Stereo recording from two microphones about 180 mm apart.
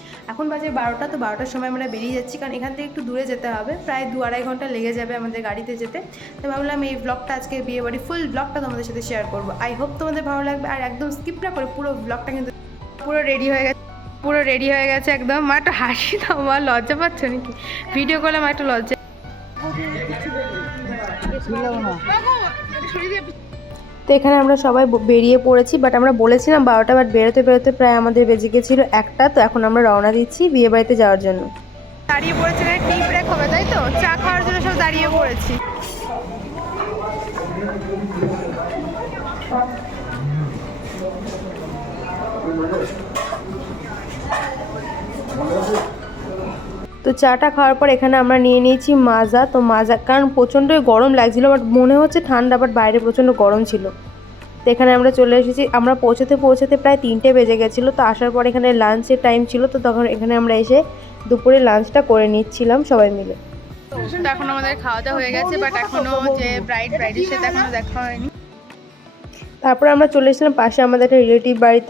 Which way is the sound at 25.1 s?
30° left (ahead or behind).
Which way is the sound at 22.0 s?
75° left (ahead or behind).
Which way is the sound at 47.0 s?
20° left (ahead or behind).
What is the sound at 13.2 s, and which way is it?
Speech, 15° left (ahead or behind).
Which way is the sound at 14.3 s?
Centre (ahead or behind).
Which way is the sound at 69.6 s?
15° left (ahead or behind).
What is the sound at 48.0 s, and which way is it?
A woman's voice, 10° left (ahead or behind).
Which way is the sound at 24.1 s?
15° left (ahead or behind).